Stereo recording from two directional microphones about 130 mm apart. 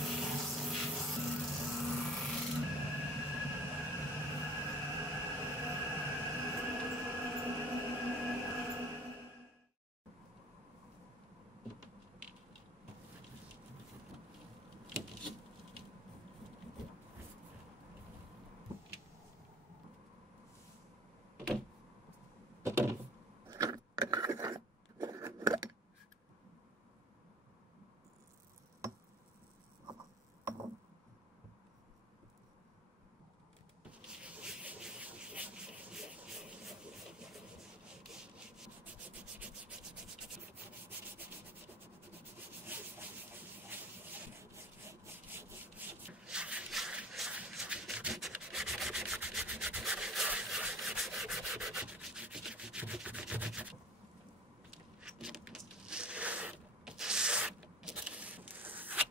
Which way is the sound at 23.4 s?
25° right (ahead or behind).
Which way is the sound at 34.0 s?
5° right (ahead or behind).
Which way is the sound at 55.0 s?
5° right (ahead or behind).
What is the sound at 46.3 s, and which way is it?
Rub, 10° right (ahead or behind).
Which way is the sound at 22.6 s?
20° right (ahead or behind).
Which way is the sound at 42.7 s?
15° right (ahead or behind).